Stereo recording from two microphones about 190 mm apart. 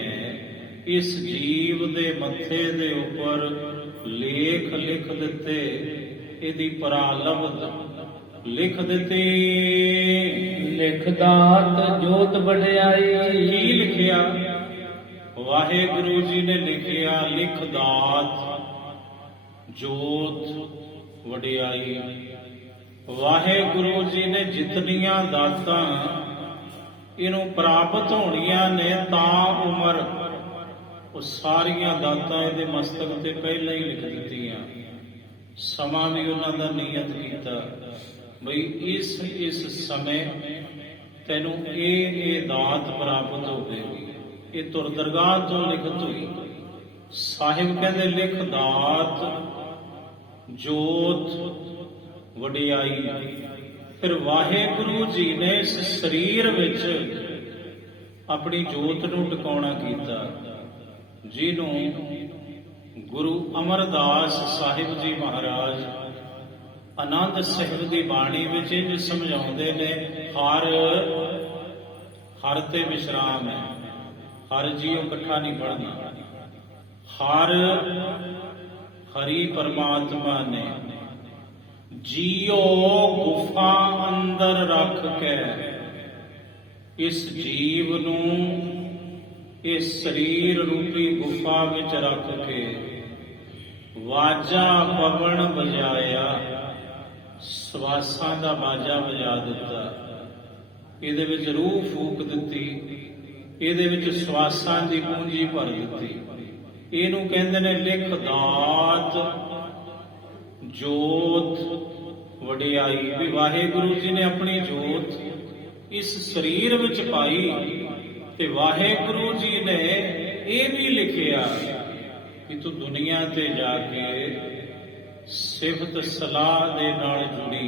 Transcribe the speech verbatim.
ਇਸ ਜੀਵ ਦੇ ਮੱਥੇ ਦੇ ਉੱਪਰ ਲੇਖ ਲਿਖ ਦਿੱਤੇ, ਇਹਦੀ ਪ੍ਰਾਲਬਧ ਲਿਖ ਦਿੱਤੀ। ਲਿਖ ਦਾਤ ਜੋਤ ਵਡਿਆਈ। ਕੀ ਲਿਖਿਆ? ਵਾਹਿਗੁਰੂ ਜੀ ਨੇ ਲਿਖਿਆ ਲਿਖ ਦਾਤ ਜੋਤ ਵਡਿਆਈ। ਵਾਹਿਗੁਰੂ ਜੀ ਨੇ ਜਿਤਨੀਆਂ ਦਾਤਾਂ ਇਹਨੂੰ ਪ੍ਰਾਪਤ ਹੋਣੀਆਂ ਨੇ ਤਾਂ ਉਮਰ, ਉਹ ਸਾਰੀਆਂ ਦਾਤਾਂ ਇਹਦੇ ਮਸਤਕ ਤੇ ਪਹਿਲਾਂ ਹੀ ਲਿਖ ਦਿੱਤੀਆਂ। ਸਮਾਂ ਵੀ ਉਹਨਾਂ ਦਾ ਨਿਯਤ ਕੀਤਾ ਬਈ ਇਸ ਇਸ ਸਮੇਂ ਤੈਨੂੰ ਇਹ ਇਹ ਦਾਤ ਪ੍ਰਾਪਤ ਹੋਵੇਗੀ। ਇਹ ਤੁਰ ਦਰਗਾਹ ਤੋਂ ਲਿਖਤ ਹੋਈ। ਸਾਹਿਬ ਕਹਿੰਦੇ ਲਿਖ ਦਾਤ ਜੋਤ ਵਡਿਆਈ। ਫਿਰ ਵਾਹਿਗੁਰੂ ਜੀ ਨੇ ਇਸ ਸਰੀਰ ਵਿੱਚ ਆਪਣੀ ਜੋਤ ਨੂੰ ਟਿਕਾਉਣਾ ਕੀਤਾ, ਜਿਹਨੂੰ ਗੁਰੂ ਅਮਰਦਾਸ ਸਾਹਿਬ ਜੀ ਮਹਾਰਾਜ ਆਨੰਦ ਸਾਹਿਬ ਦੀ ਬਾਣੀ ਵਿੱਚ ਇਹ ਸਮਝਾਉਂਦੇ ਨੇ, ਹਰ ਹਰ ਤੇ ਵਿਸ਼ਰਾਮ ਹੈ। ਹਰ ਜੀਓ ਇਕੱਠਾ ਨਹੀਂ ਪੜ੍ਹਨਾ। ਹਰ ਹਰੀ ਪਰਮਾਤਮਾ ਨੇ ਜੀਓ ਗੁਫਾ ਅੰਦਰ ਰੱਖ ਕੇ ਇਸ ਜੀਵ ਨੂੰ ਇਸ ਸਰੀਰ ਰੂਪੀ ਗੁਫਾ ਵਿੱਚ ਰੱਖ ਕੇ ਵਾਜਾ ਪਵਨ ਵਜਾਇਆ, ਸਵਾਸਾਂ ਦਾ ਬਾਜਾ ਵਜਾ ਦਿੱਤਾ। ਇਹਦੇ ਵਿੱਚ ਰੂਹ ਫੂਕ ਦਿੱਤੀ, ਇਹਦੇ ਵਿੱਚ ਸਵਾਸਾਂ ਦੀ ਪੂੰਜੀ ਭਰ ਦਿੱਤੀ। ਇਹਨੂੰ ਕਹਿੰਦੇ ਨੇ ਲਿਖ ਦਾਤ ਜੋਤ ਵਡਿਆਈ। ਵੀ ਵਾਹਿਗੁਰੂ ਜੀ ਨੇ ਆਪਣੀ ਜੋਤ ਇਸ ਸਰੀਰ ਵਿੱਚ ਪਾਈ ਤੇ ਵਾਹਿਗੁਰੂ ਜੀ ਨੇ ਇਹ ਵੀ ਲਿਖਿਆ ਕਿ ਤੂੰ ਦੁਨੀਆ ਤੇ ਜਾ ਕੇ ਸਿਫਤ ਸਲਾਹ ਦੇ ਨਾਲ ਜੁੜੀ।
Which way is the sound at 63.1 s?
30° right (ahead or behind).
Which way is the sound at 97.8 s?
30° right (ahead or behind).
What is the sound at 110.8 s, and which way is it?
A man's voice, 30° right (ahead or behind).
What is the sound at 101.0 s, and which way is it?
A man's voice, 30° right (ahead or behind).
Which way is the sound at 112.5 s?
30° right (ahead or behind).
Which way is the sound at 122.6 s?
30° right (ahead or behind).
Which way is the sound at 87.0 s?
30° right (ahead or behind).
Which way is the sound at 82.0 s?
30° right (ahead or behind).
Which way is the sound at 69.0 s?
30° right (ahead or behind).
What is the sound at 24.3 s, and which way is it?
Mantra, 30° right (ahead or behind).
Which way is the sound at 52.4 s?
30° right (ahead or behind).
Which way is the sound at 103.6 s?
30° right (ahead or behind).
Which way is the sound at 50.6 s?
30° right (ahead or behind).